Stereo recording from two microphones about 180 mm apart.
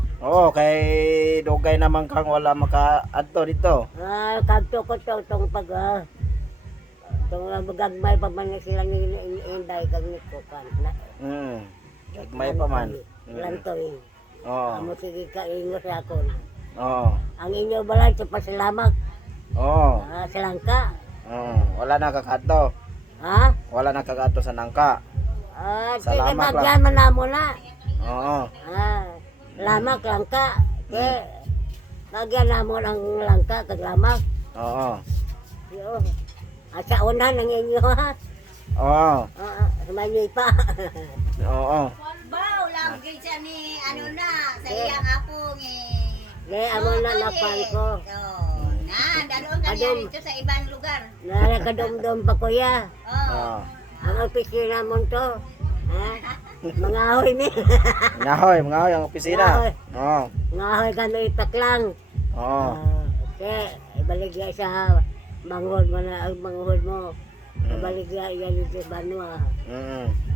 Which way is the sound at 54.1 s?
15° left (ahead or behind).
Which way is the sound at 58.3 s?
10° right (ahead or behind).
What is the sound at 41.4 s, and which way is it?
A man's voice, 10° right (ahead or behind).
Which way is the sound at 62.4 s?
10° right (ahead or behind).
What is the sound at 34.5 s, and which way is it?
A man's voice, 10° right (ahead or behind).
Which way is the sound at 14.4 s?
10° right (ahead or behind).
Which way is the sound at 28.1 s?
10° right (ahead or behind).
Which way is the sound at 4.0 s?
15° left (ahead or behind).